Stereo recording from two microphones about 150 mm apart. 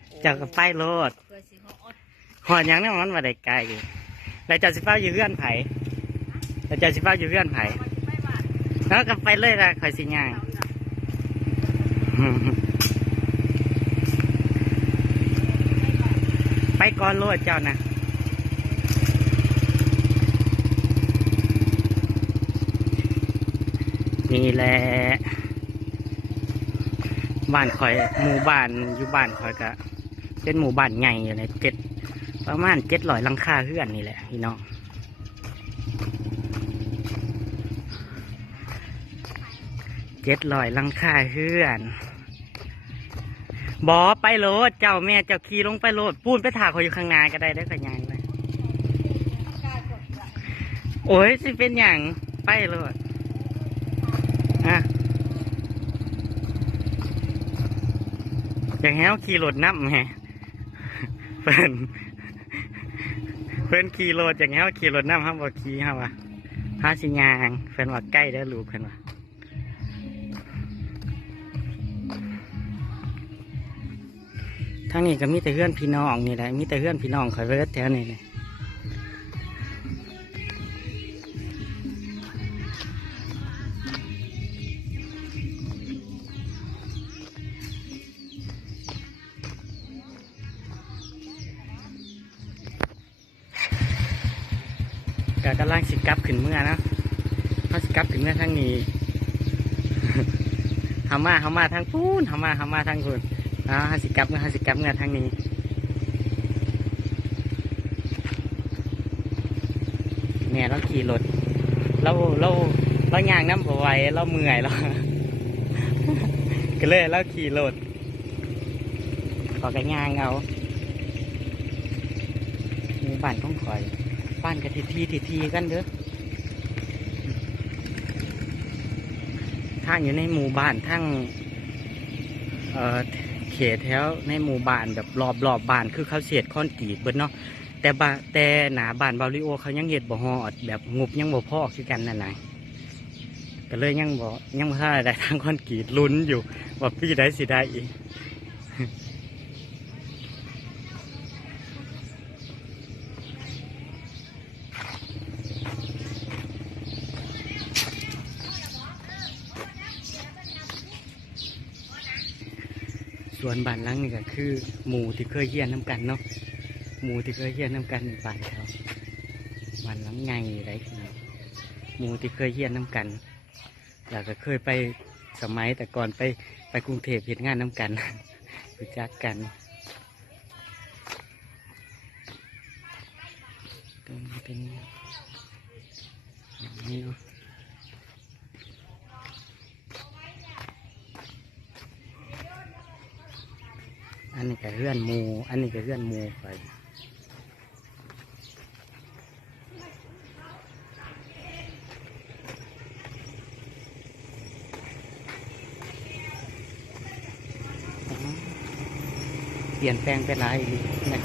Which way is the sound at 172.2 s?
10° left (ahead or behind).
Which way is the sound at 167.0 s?
5° left (ahead or behind).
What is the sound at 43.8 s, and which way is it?
Speech, 15° right (ahead or behind).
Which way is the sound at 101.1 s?
15° right (ahead or behind).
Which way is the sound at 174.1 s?
5° left (ahead or behind).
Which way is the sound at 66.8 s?
15° right (ahead or behind).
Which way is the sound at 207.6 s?
65° right (ahead or behind).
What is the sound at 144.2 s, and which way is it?
Speech, centre (ahead or behind).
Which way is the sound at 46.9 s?
10° right (ahead or behind).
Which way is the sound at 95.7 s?
10° right (ahead or behind).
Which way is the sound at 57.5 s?
10° left (ahead or behind).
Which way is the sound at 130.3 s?
Centre (ahead or behind).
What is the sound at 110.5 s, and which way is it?
Speech, centre (ahead or behind).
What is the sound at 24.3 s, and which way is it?
Speech, 5° right (ahead or behind).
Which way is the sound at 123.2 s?
5° left (ahead or behind).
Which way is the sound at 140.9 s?
5° right (ahead or behind).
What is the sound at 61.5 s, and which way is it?
Speech, 10° right (ahead or behind).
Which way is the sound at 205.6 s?
90° right.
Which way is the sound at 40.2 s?
15° right (ahead or behind).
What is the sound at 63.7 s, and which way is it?
Speech, 15° right (ahead or behind).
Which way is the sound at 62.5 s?
10° right (ahead or behind).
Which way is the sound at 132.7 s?
Centre (ahead or behind).